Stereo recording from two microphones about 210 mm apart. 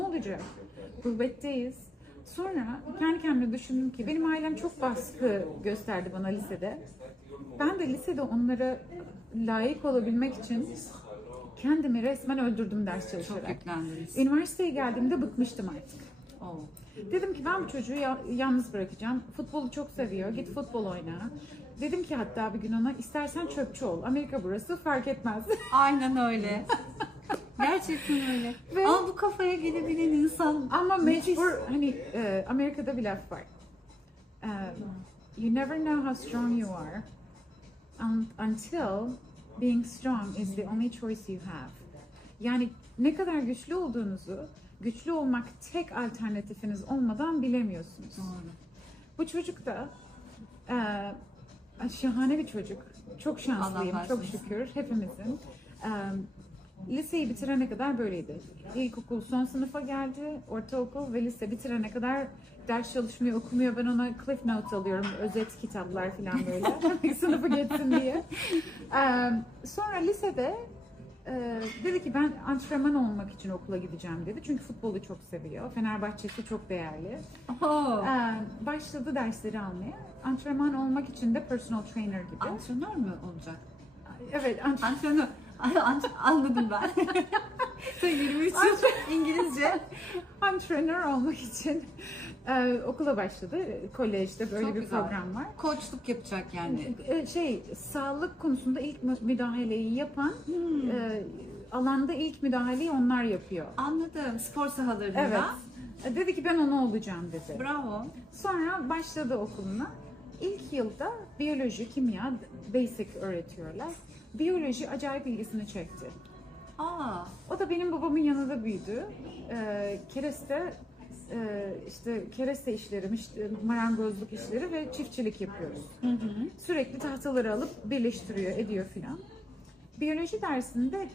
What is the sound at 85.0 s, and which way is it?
A woman's voice, 5° right (ahead or behind).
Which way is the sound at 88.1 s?
10° left (ahead or behind).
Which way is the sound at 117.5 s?
10° left (ahead or behind).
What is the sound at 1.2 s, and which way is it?
A woman's voice, 10° left (ahead or behind).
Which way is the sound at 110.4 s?
15° left (ahead or behind).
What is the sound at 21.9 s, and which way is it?
A woman's voice, 5° left (ahead or behind).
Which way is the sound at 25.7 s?
Centre (ahead or behind).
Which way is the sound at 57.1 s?
10° left (ahead or behind).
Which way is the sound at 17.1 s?
10° left (ahead or behind).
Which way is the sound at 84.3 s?
10° left (ahead or behind).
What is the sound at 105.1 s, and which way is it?
A woman's voice, 5° left (ahead or behind).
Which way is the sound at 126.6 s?
10° left (ahead or behind).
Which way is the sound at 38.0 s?
10° left (ahead or behind).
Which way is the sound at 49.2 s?
10° left (ahead or behind).